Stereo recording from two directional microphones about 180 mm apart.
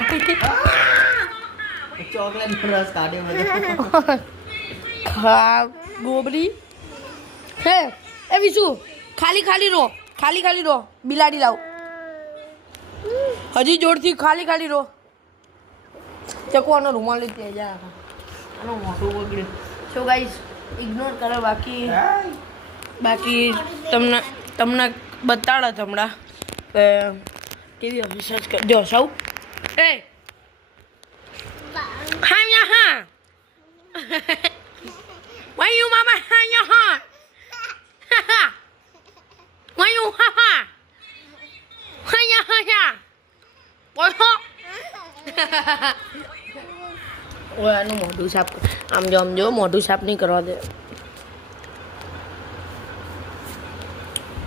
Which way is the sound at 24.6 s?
20° left (ahead or behind).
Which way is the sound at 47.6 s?
30° left (ahead or behind).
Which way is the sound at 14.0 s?
30° right (ahead or behind).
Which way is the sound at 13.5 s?
40° right (ahead or behind).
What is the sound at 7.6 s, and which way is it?
Speech, 20° left (ahead or behind).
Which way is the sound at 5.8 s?
40° left (ahead or behind).